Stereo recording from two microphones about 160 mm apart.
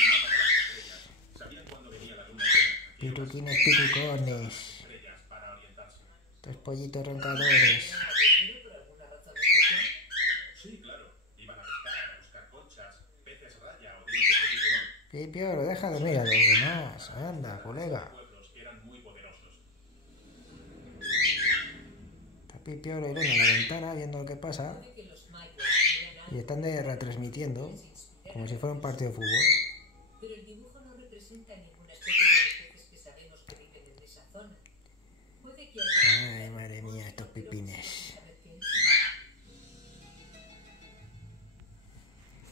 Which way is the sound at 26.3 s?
30° left (ahead or behind).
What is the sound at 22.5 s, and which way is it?
Speech, 30° left (ahead or behind).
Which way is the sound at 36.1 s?
20° left (ahead or behind).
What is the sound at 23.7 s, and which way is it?
Speech, 30° left (ahead or behind).